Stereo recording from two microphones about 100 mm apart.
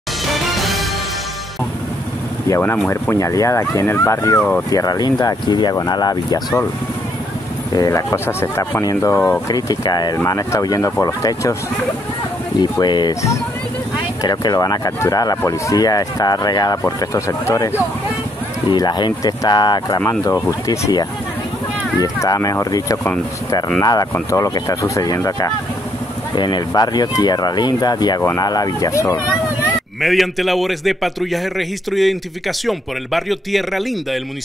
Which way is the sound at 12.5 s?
45° left (ahead or behind).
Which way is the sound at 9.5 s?
40° left (ahead or behind).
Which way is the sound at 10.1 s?
30° left (ahead or behind).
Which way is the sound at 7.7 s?
35° left (ahead or behind).